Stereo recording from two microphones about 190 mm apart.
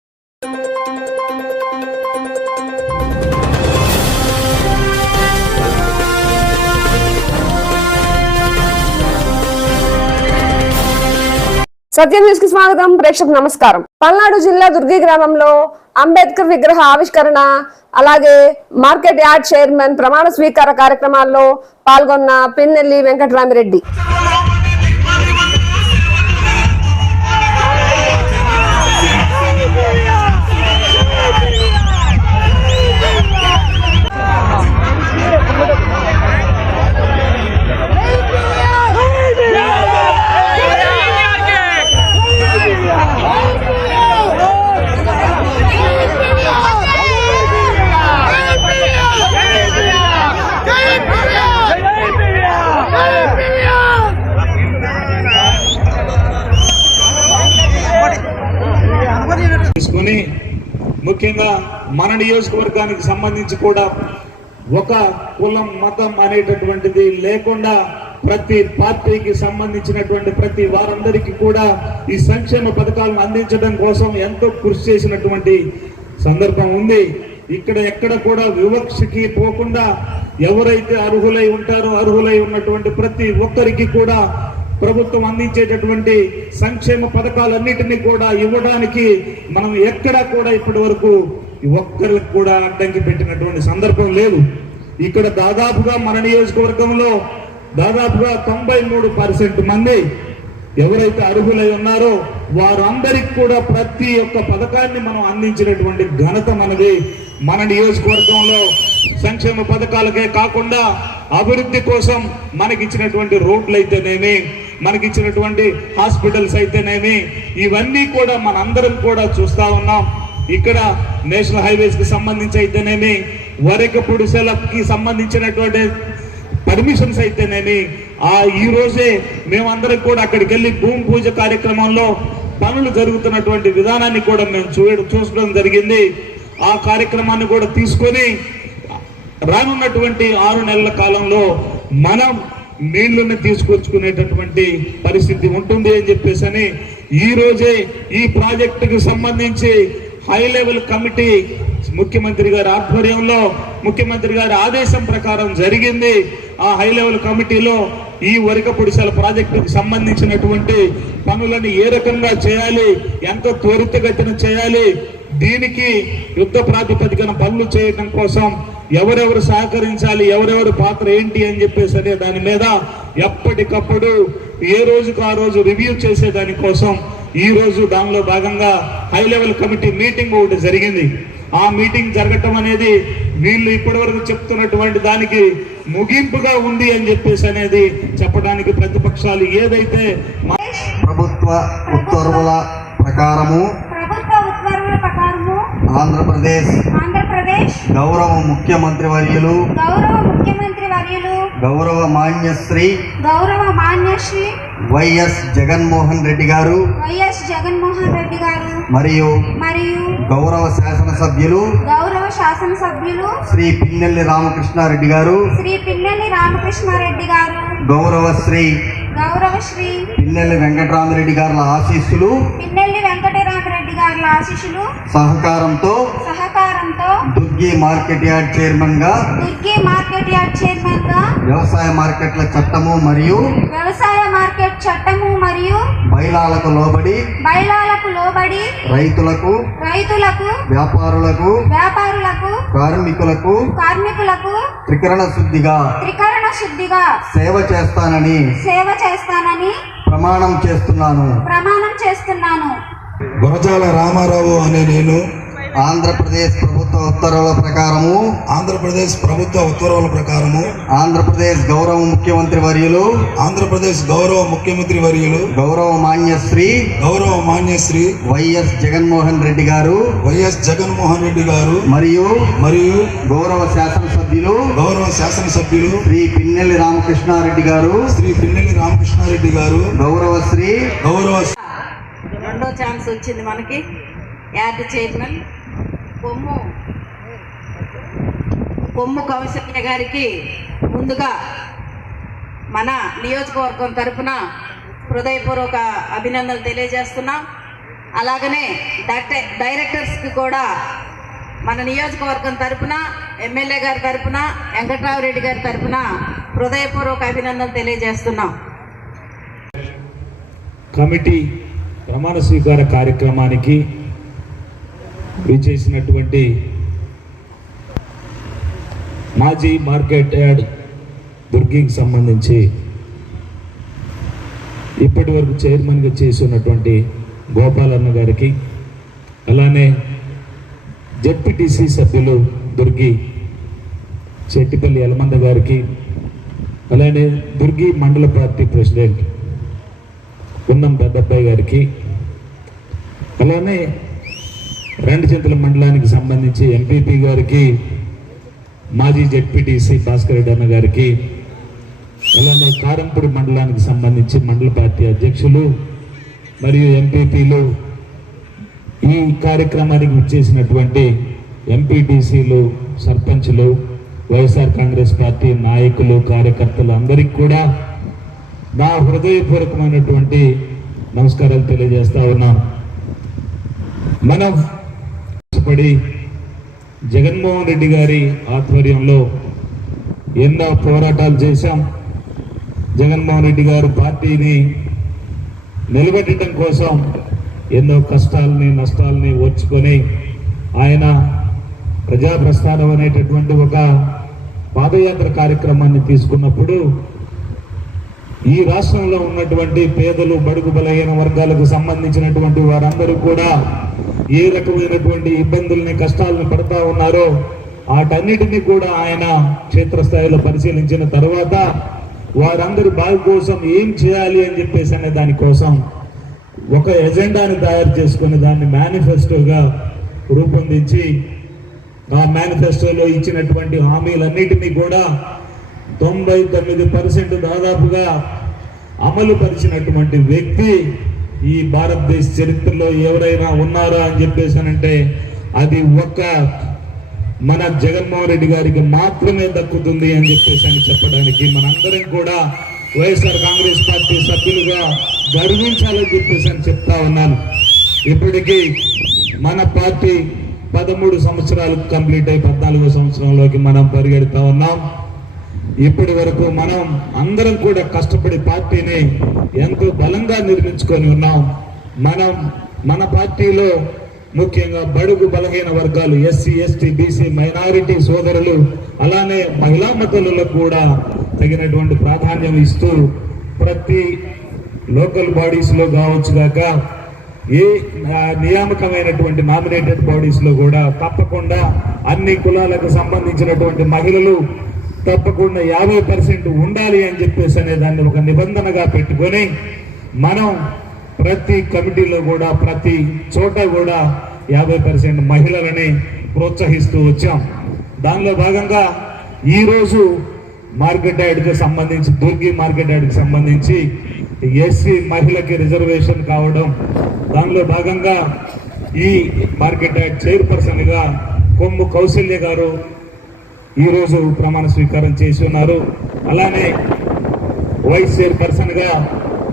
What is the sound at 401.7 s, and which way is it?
A man's voice, 50° right (ahead or behind).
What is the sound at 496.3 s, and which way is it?
A man's voice, 50° right (ahead or behind).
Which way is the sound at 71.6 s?
55° right (ahead or behind).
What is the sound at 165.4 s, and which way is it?
A man's voice, 60° right (ahead or behind).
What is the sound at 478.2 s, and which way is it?
A man's voice, 50° right (ahead or behind).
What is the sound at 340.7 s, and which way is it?
A man's voice, 55° right (ahead or behind).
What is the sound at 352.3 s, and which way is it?
A man's voice, 50° right (ahead or behind).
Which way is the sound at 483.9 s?
50° right (ahead or behind).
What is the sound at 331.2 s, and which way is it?
A man's voice, 55° right (ahead or behind).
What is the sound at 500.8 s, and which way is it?
A man's voice, 50° right (ahead or behind).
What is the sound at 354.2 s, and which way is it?
Speech, 55° right (ahead or behind).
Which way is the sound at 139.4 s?
55° right (ahead or behind).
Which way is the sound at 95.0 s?
55° right (ahead or behind).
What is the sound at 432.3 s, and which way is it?
A man's voice, 55° right (ahead or behind).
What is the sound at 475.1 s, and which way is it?
A man's voice, 50° right (ahead or behind).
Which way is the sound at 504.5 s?
50° right (ahead or behind).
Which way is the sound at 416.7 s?
55° right (ahead or behind).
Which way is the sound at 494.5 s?
50° right (ahead or behind).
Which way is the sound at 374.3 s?
60° right (ahead or behind).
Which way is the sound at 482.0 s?
50° right (ahead or behind).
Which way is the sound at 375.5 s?
55° right (ahead or behind).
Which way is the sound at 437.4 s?
55° right (ahead or behind).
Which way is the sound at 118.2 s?
55° right (ahead or behind).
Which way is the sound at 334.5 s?
55° right (ahead or behind).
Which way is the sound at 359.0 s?
55° right (ahead or behind).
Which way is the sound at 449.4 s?
60° right (ahead or behind).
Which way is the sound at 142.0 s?
55° right (ahead or behind).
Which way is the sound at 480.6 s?
50° right (ahead or behind).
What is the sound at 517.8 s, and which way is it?
A man's voice, 50° right (ahead or behind).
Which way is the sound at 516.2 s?
50° right (ahead or behind).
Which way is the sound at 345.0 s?
55° right (ahead or behind).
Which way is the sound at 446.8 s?
60° right (ahead or behind).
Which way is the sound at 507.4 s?
50° right (ahead or behind).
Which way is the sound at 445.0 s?
35° right (ahead or behind).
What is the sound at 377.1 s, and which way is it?
Speech, 60° right (ahead or behind).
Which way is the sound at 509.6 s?
50° right (ahead or behind).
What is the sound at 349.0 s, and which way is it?
A man's voice, 60° right (ahead or behind).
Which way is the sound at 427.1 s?
55° right (ahead or behind).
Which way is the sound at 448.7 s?
35° right (ahead or behind).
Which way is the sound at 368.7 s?
55° right (ahead or behind).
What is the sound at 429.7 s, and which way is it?
A man's voice, 55° right (ahead or behind).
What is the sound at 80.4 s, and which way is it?
A man's voice, 55° right (ahead or behind).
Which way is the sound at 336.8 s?
60° right (ahead or behind).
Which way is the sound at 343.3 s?
55° right (ahead or behind).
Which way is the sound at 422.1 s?
55° right (ahead or behind).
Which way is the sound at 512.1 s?
50° right (ahead or behind).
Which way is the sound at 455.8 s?
55° right (ahead or behind).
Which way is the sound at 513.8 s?
55° right (ahead or behind).